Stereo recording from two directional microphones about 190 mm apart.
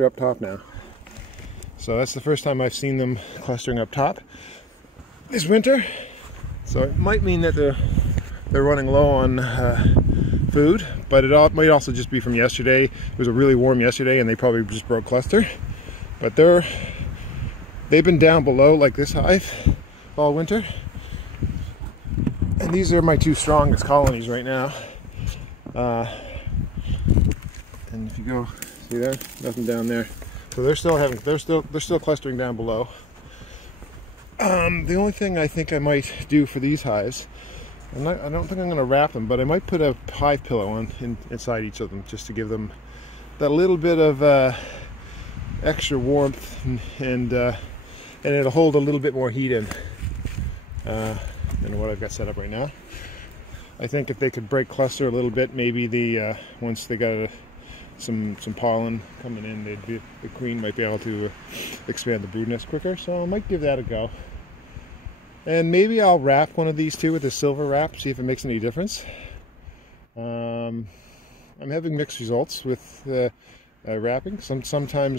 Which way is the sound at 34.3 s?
55° left (ahead or behind).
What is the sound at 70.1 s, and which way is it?
Speech, 40° left (ahead or behind).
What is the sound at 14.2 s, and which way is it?
Speech, 25° left (ahead or behind).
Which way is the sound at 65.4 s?
45° left (ahead or behind).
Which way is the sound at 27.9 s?
35° left (ahead or behind).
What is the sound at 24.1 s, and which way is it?
Speech, 30° left (ahead or behind).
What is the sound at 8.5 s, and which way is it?
Speech, 25° left (ahead or behind).